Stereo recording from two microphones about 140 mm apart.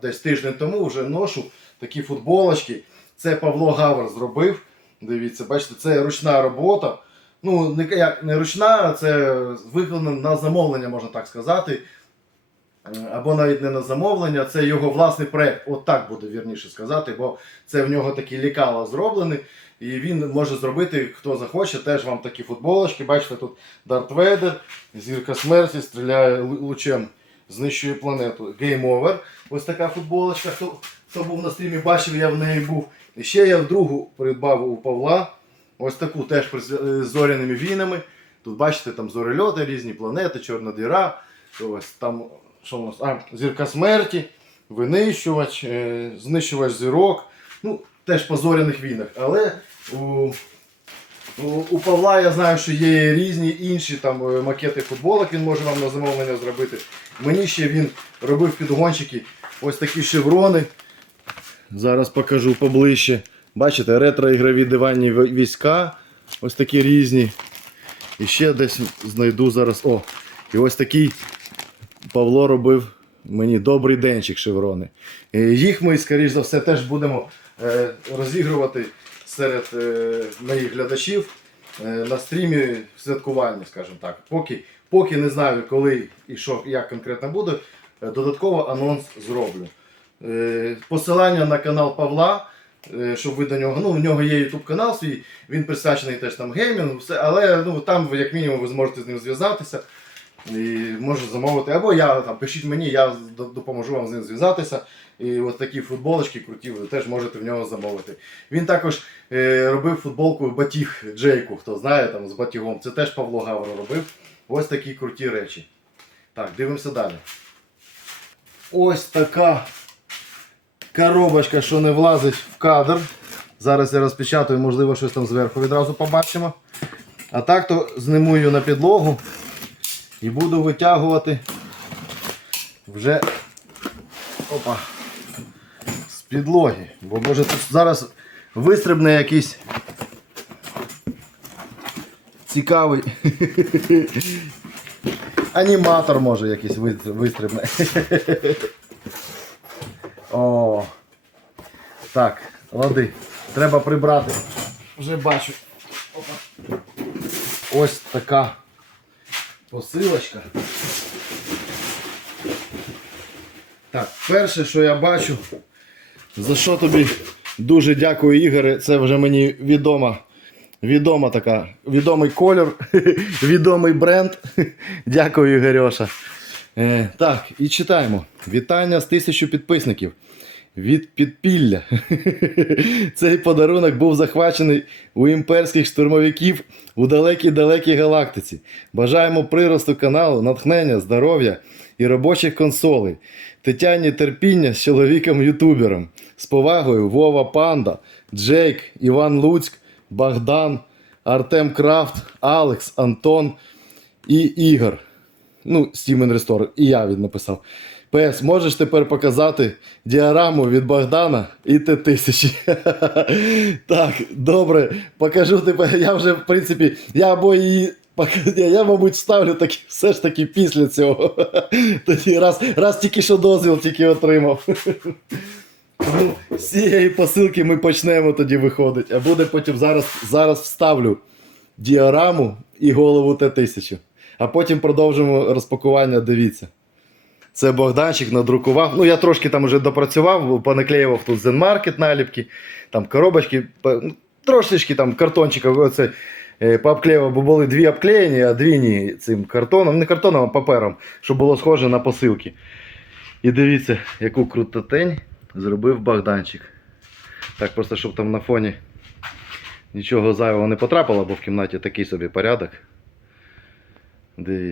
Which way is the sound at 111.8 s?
Centre (ahead or behind).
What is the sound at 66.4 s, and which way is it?
Speech, 50° right (ahead or behind).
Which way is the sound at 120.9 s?
75° right (ahead or behind).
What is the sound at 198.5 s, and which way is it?
Speech, 40° right (ahead or behind).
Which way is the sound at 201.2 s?
40° right (ahead or behind).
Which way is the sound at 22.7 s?
10° right (ahead or behind).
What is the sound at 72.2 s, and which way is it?
Speech, 50° right (ahead or behind).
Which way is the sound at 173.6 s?
25° right (ahead or behind).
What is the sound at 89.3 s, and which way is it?
Speech, 10° left (ahead or behind).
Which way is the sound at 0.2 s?
Centre (ahead or behind).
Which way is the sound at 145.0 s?
20° right (ahead or behind).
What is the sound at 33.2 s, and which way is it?
Speech, centre (ahead or behind).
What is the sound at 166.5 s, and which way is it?
Speech, 90° right.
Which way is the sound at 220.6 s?
45° right (ahead or behind).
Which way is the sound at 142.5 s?
35° right (ahead or behind).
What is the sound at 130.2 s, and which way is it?
Speech, 45° right (ahead or behind).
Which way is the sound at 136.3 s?
5° right (ahead or behind).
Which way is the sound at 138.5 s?
15° right (ahead or behind).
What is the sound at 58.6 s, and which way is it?
Speech, 5° right (ahead or behind).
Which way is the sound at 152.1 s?
15° right (ahead or behind).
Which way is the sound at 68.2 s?
90° right.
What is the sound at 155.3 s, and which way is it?
Speech, 55° right (ahead or behind).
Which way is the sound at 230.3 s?
45° right (ahead or behind).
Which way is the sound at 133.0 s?
25° right (ahead or behind).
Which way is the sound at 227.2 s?
65° right (ahead or behind).